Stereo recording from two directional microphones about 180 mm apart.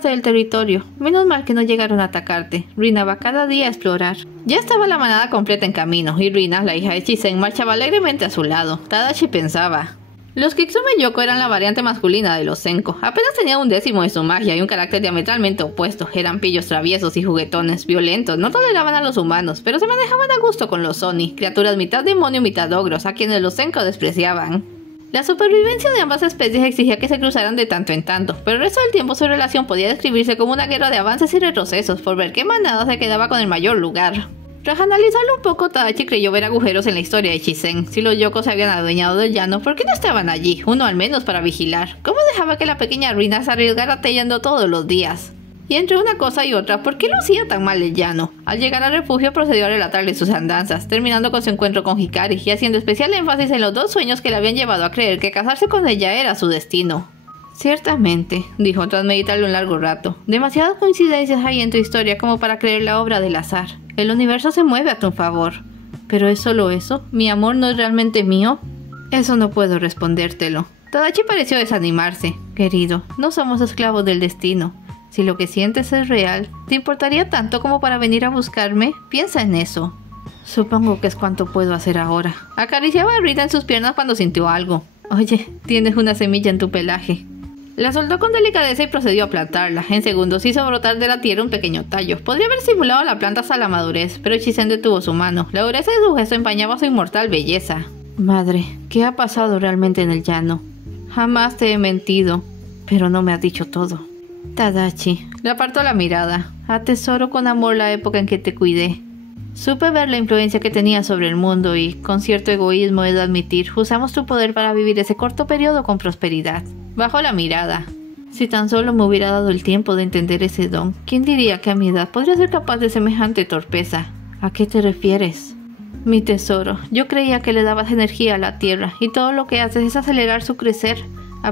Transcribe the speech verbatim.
del territorio. Menos mal que no llegaron a atacarte. Rina va cada día a explorar. Ya estaba la manada completa en camino, y Rina, la hija de Chisen, marchaba alegremente a su lado. Tadashi pensaba: los Kitsune Yoko eran la variante masculina de los Senko. Apenas tenían un décimo de su magia y un carácter diametralmente opuesto. Eran pillos traviesos y juguetones, violentos, no toleraban a los humanos, pero se manejaban a gusto con los Oni, criaturas mitad demonio mitad ogros, a quienes los Senko despreciaban. La supervivencia de ambas especies exigía que se cruzaran de tanto en tanto, pero el resto del tiempo su relación podía describirse como una guerra de avances y retrocesos por ver qué manada se quedaba con el mayor lugar. Tras analizarlo un poco, Tadashi creyó ver agujeros en la historia de Chisen. Si los Yoko se habían adueñado del llano, ¿por qué no estaban allí? Uno al menos para vigilar. ¿Cómo dejaba que la pequeña Rina se arriesgara tellando todos los días? Y entre una cosa y otra, ¿por qué lucía tan mal el llano? Al llegar al refugio procedió a relatarle sus andanzas, terminando con su encuentro con Hikari y haciendo especial énfasis en los dos sueños que le habían llevado a creer que casarse con ella era su destino. Ciertamente, dijo tras meditarlo un largo rato, demasiadas coincidencias hay en tu historia como para creer la obra del azar. El universo se mueve a tu favor. ¿Pero es solo eso? ¿Mi amor no es realmente mío? Eso no puedo respondértelo. Tadashi pareció desanimarse. Querido, no somos esclavos del destino. Si lo que sientes es real, ¿te importaría tanto como para venir a buscarme? Piensa en eso. Supongo que es cuanto puedo hacer ahora. Acariciaba a Rina en sus piernas cuando sintió algo. Oye, tienes una semilla en tu pelaje. La soltó con delicadeza y procedió a plantarla. En segundos hizo brotar de la tierra un pequeño tallo. Podría haber simulado la planta hasta la madurez, pero Chisen detuvo su mano. La dureza de su gesto empañaba su inmortal belleza. Madre, ¿qué ha pasado realmente en el llano? Jamás te he mentido, pero no me has dicho todo. Tadashi, le apartó la mirada. Atesoro con amor la época en que te cuidé. Supe ver la influencia que tenías sobre el mundo y, con cierto egoísmo he de admitir, usamos tu poder para vivir ese corto periodo con prosperidad. Bajó la mirada. Si tan solo me hubiera dado el tiempo de entender ese don, ¿quién diría que a mi edad podría ser capaz de semejante torpeza? ¿A qué te refieres? Mi tesoro, yo creía que le dabas energía a la tierra y todo lo que haces es acelerar su crecer.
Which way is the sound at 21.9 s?
35° left (ahead or behind).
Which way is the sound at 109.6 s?
40° left (ahead or behind).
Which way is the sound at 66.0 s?
35° left (ahead or behind).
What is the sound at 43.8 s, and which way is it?
A woman's voice, 40° left (ahead or behind).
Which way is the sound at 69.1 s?
45° left (ahead or behind).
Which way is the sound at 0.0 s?
35° left (ahead or behind).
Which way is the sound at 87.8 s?
40° left (ahead or behind).